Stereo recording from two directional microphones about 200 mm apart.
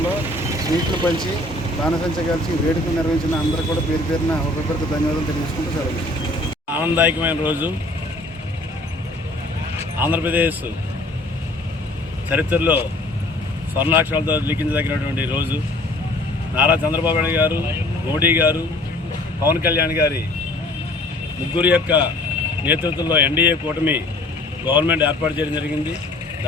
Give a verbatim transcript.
స్వీట్లు పంచి బాణసంచ కలిసి వేడుకలు నిర్వహించిన అందరూ కూడా పేరు పేరున ఒక్కొక్కరికి ధన్యవాదాలు తెలియజేసుకుంటూ సెలవు. ఆనందదాయకమైన రోజు. ఆంధ్రప్రదేశ్ చరిత్రలో స్వర్ణాక్షరాలతో లిఖించదగినటువంటి రోజు. నారా చంద్రబాబు నాయుడు గారు, మోడీ గారు, పవన్ కళ్యాణ్ గారి ముగ్గురు యొక్క నేతృత్వంలో ఎన్డీఏ కూటమి గవర్నమెంట్ ఏర్పాటు చేయడం జరిగింది.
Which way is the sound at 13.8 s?
10° right (ahead or behind).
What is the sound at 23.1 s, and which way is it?
Speech, 10° right (ahead or behind).